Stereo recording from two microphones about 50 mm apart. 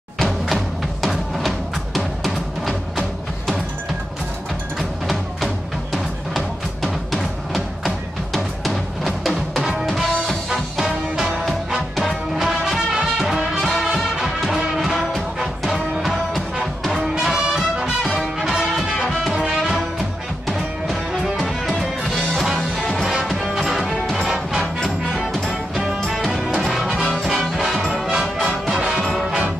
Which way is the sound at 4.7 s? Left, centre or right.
Centre.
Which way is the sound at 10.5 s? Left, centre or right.
Centre.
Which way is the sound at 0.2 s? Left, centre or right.
Centre.